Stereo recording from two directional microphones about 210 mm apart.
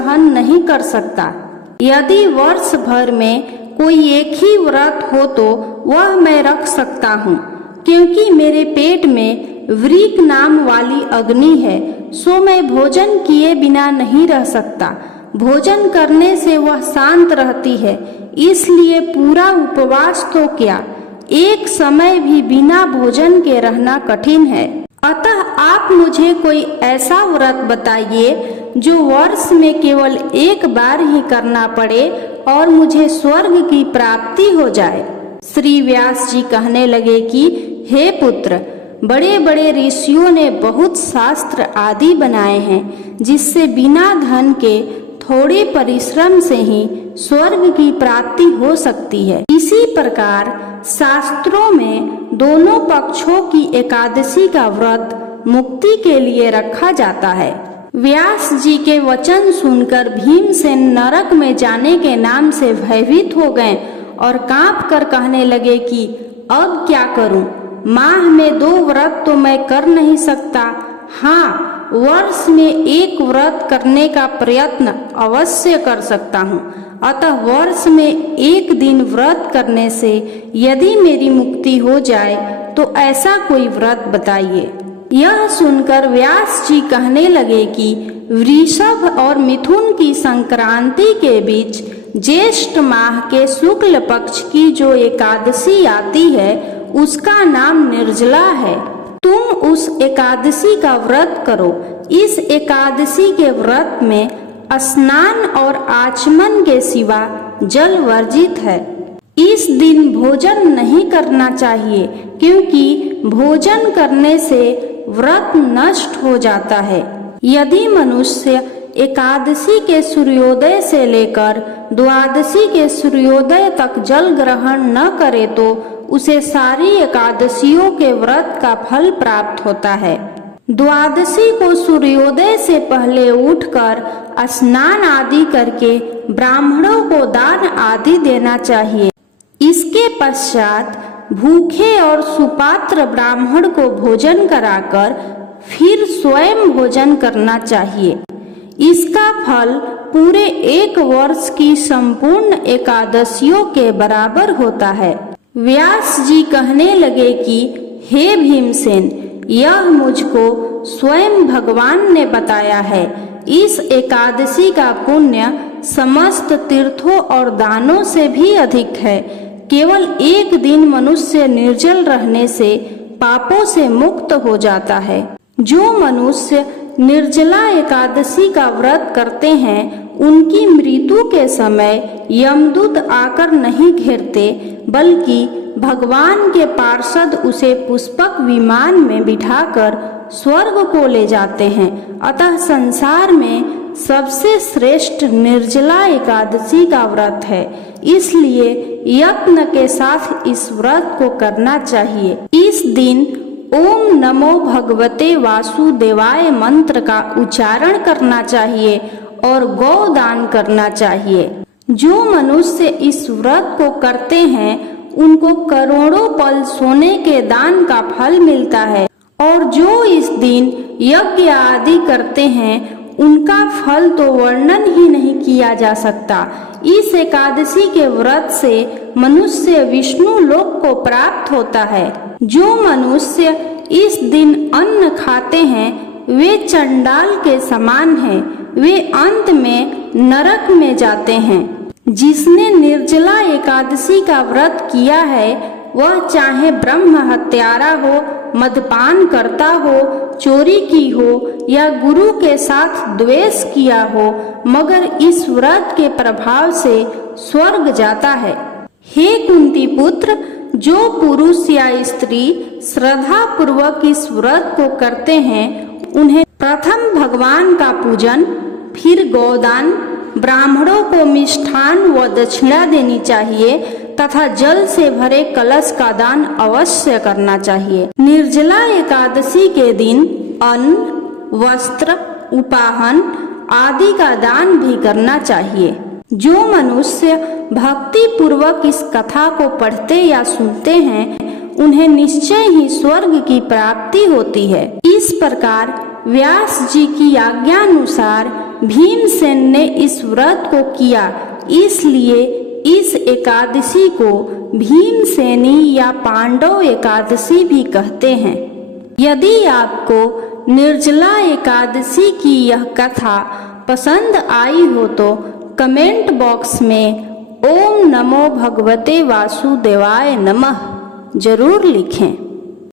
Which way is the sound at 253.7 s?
55° left (ahead or behind).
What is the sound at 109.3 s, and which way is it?
A woman's voice, 55° left (ahead or behind).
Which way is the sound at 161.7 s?
55° left (ahead or behind).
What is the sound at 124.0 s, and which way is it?
A woman's voice, 55° left (ahead or behind).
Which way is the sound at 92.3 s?
55° left (ahead or behind).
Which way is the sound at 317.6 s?
50° left (ahead or behind).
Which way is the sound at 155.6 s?
55° left (ahead or behind).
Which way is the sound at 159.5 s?
55° left (ahead or behind).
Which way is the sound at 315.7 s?
55° left (ahead or behind).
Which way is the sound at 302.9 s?
55° left (ahead or behind).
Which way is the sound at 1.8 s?
55° left (ahead or behind).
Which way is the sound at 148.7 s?
55° left (ahead or behind).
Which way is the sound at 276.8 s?
55° left (ahead or behind).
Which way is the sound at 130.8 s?
55° left (ahead or behind).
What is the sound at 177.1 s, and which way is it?
A woman's voice, 55° left (ahead or behind).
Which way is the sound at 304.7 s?
55° left (ahead or behind).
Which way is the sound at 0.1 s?
55° left (ahead or behind).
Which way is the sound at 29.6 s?
55° left (ahead or behind).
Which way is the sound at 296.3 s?
55° left (ahead or behind).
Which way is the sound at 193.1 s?
55° left (ahead or behind).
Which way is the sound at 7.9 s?
55° left (ahead or behind).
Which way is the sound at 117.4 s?
55° left (ahead or behind).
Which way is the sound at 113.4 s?
55° left (ahead or behind).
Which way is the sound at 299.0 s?
55° left (ahead or behind).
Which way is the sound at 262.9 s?
55° left (ahead or behind).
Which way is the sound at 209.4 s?
55° left (ahead or behind).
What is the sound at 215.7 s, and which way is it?
A woman's voice, 50° left (ahead or behind).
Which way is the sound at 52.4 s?
50° left (ahead or behind).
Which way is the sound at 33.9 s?
55° left (ahead or behind).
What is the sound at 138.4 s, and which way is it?
A woman's voice, 55° left (ahead or behind).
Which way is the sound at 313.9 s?
55° left (ahead or behind).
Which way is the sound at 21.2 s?
55° left (ahead or behind).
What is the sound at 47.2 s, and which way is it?
A woman's voice, 55° left (ahead or behind).